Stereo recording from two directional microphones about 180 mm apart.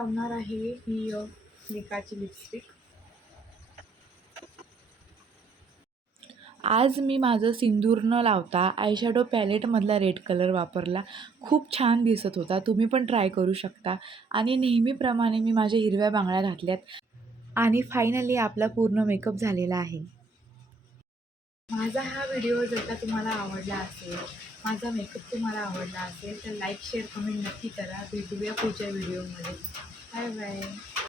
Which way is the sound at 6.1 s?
35° right (ahead or behind).